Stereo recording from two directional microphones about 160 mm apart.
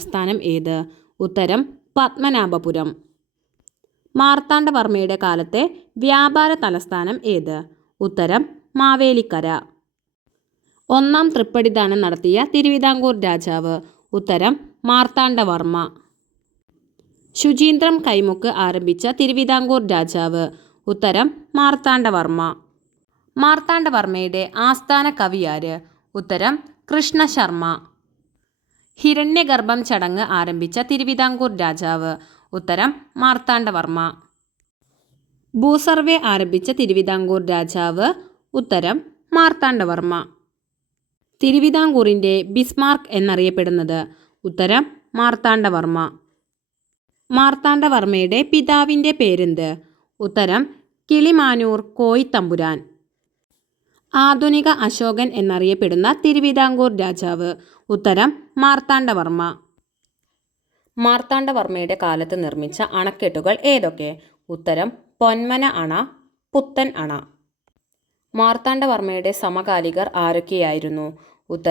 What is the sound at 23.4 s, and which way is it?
A woman's voice, 35° right (ahead or behind).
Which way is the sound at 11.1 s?
40° right (ahead or behind).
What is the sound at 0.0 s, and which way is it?
A woman's voice, 40° right (ahead or behind).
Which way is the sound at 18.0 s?
40° right (ahead or behind).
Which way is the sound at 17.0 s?
40° right (ahead or behind).